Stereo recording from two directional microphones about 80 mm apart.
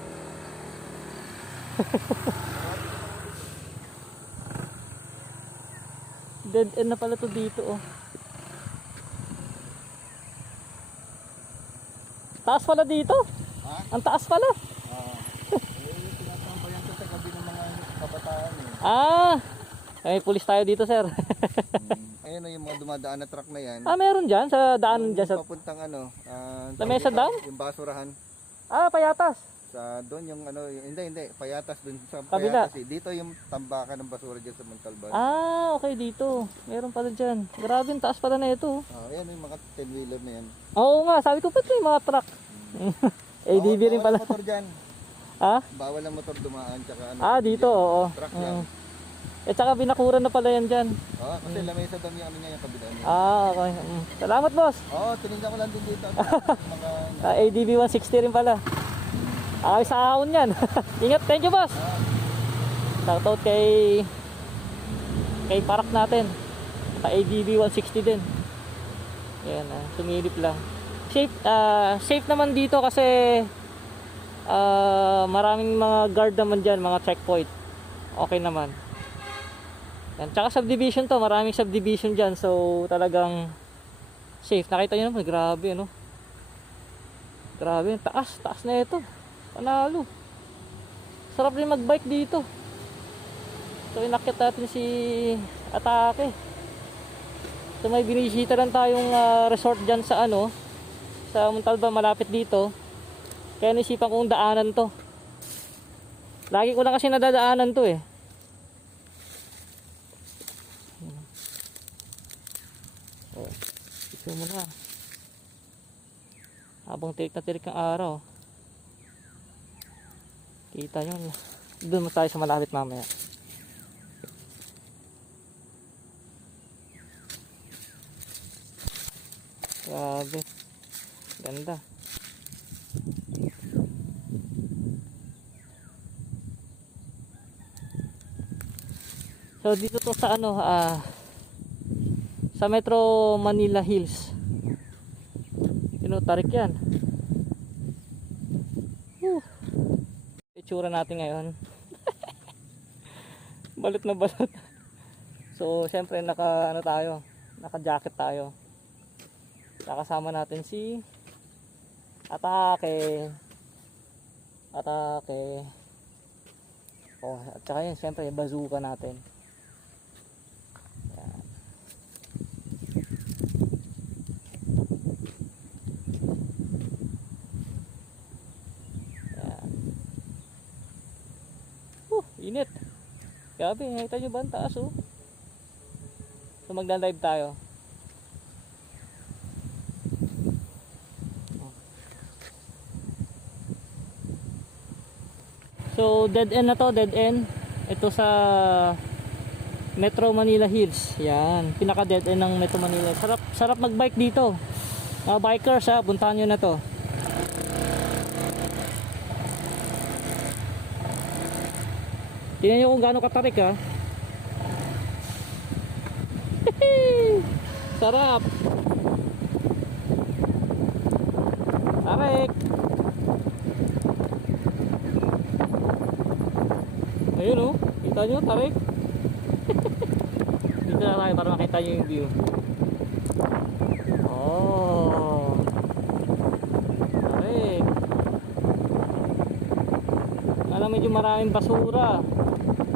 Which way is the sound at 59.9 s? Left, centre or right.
Left.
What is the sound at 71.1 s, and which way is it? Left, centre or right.
Speech, centre.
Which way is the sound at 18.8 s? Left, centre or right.
Centre.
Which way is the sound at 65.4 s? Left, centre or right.
Centre.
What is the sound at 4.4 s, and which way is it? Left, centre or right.
Wild animals, right.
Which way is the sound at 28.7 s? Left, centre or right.
Right.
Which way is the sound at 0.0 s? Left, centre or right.
Centre.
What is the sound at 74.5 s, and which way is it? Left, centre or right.
Mantra, centre.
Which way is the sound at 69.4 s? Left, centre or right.
Centre.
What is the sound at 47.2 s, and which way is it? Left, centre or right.
Speech, left.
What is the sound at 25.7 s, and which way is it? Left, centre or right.
Speech, centre.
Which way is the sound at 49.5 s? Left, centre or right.
Centre.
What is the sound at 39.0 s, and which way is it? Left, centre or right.
Speech, left.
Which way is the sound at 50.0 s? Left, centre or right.
Centre.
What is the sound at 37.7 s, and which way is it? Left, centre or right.
Speech, centre.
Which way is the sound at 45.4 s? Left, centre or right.
Left.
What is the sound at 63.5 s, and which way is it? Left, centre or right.
Speech, centre.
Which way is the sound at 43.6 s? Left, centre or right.
Left.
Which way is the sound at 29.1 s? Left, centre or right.
Right.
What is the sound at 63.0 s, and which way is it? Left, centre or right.
Speech, centre.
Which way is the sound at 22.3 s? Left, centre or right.
Centre.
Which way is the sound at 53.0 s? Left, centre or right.
Centre.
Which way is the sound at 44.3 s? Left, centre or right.
Left.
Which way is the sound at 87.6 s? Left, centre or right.
Centre.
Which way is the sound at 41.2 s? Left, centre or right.
Left.